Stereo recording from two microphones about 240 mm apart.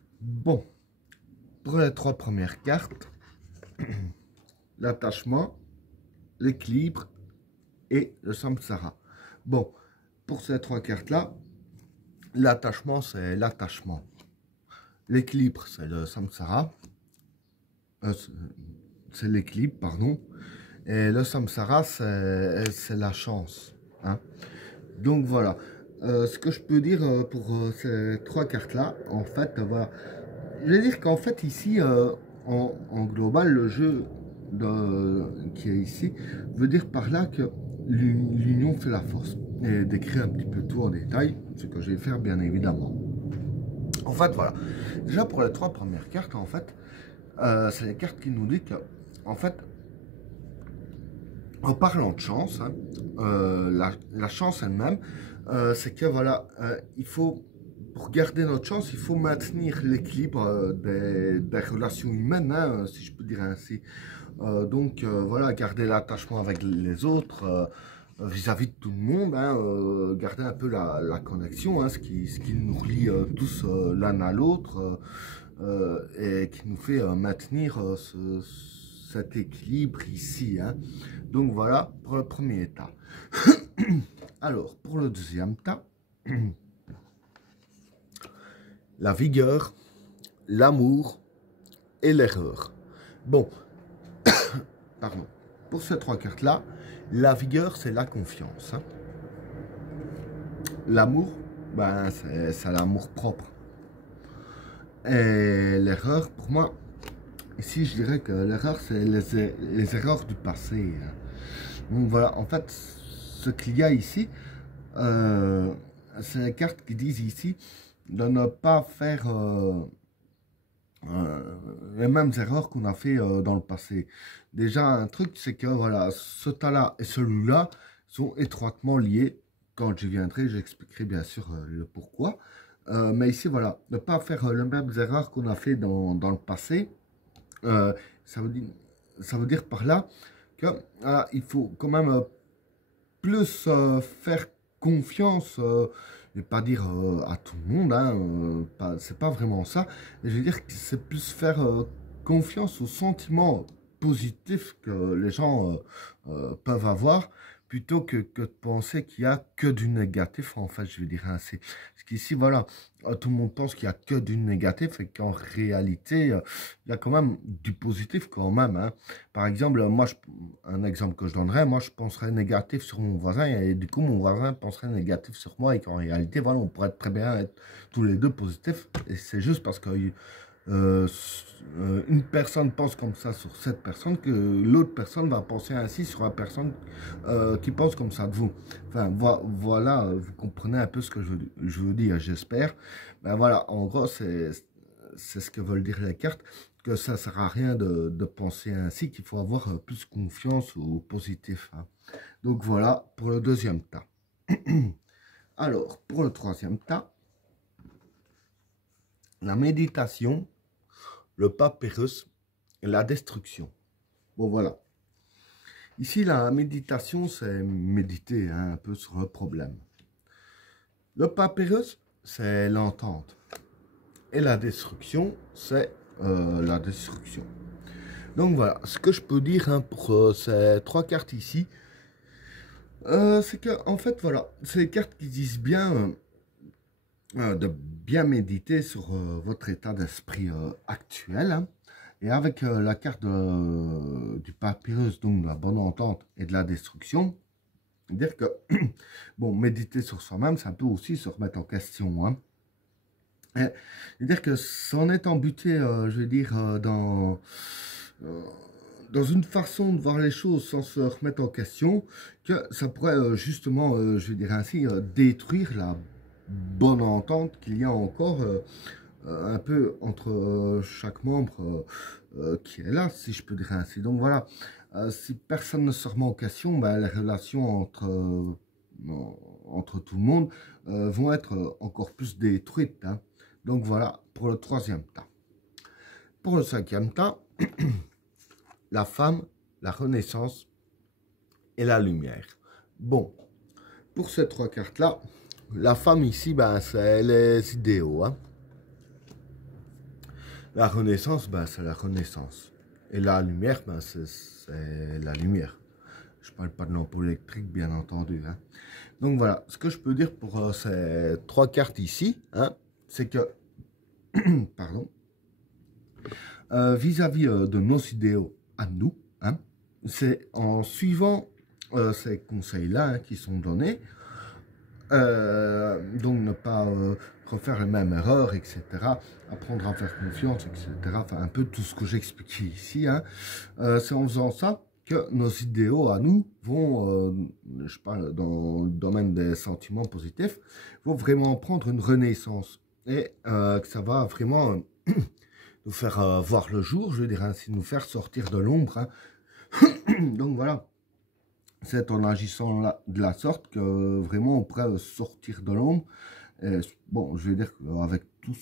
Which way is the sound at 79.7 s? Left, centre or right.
Left.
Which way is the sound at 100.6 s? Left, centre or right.
Left.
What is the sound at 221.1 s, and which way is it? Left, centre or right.
Speech, left.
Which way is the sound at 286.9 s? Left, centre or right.
Left.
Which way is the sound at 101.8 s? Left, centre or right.
Left.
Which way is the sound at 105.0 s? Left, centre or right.
Left.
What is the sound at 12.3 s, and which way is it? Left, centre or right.
Speech, left.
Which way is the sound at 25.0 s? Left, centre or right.
Left.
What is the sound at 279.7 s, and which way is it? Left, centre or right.
Speech, left.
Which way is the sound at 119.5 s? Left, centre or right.
Left.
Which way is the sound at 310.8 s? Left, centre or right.
Left.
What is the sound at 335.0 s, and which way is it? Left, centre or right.
Speech, left.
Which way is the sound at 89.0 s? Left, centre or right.
Left.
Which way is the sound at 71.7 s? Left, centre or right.
Left.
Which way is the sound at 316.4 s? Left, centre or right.
Left.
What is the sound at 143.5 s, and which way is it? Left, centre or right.
Speech, left.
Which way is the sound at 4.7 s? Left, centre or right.
Left.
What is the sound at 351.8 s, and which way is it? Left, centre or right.
Speech, left.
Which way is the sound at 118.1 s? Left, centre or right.
Left.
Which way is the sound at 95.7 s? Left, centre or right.
Left.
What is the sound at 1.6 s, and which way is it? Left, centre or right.
Speech, left.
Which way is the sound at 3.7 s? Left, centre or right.
Left.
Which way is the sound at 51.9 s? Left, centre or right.
Left.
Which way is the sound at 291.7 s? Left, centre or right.
Left.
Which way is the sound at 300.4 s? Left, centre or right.
Left.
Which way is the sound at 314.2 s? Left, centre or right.
Left.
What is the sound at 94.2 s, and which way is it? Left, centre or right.
Cough, left.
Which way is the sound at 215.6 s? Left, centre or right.
Left.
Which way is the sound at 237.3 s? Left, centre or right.
Left.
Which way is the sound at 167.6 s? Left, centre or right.
Left.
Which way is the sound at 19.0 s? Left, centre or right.
Left.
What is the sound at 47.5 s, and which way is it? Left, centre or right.
Speech, left.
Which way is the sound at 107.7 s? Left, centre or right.
Left.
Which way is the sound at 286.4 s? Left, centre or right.
Left.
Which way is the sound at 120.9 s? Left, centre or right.
Left.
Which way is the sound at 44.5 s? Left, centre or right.
Left.